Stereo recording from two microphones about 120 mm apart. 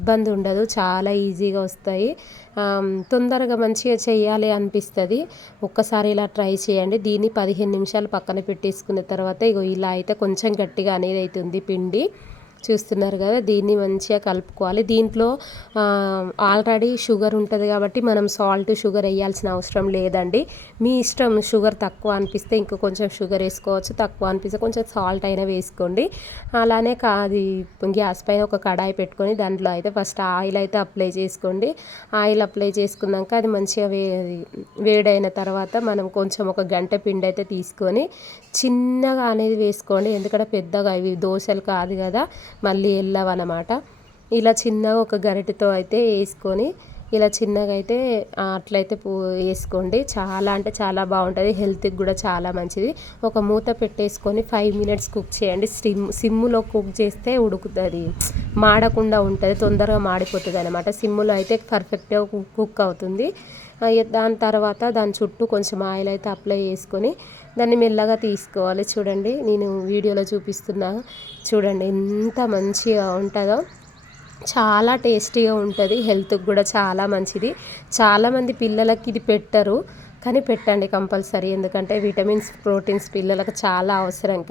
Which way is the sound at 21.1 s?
20° left (ahead or behind).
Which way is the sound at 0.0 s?
25° left (ahead or behind).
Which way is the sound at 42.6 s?
30° left (ahead or behind).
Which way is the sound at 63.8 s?
25° left (ahead or behind).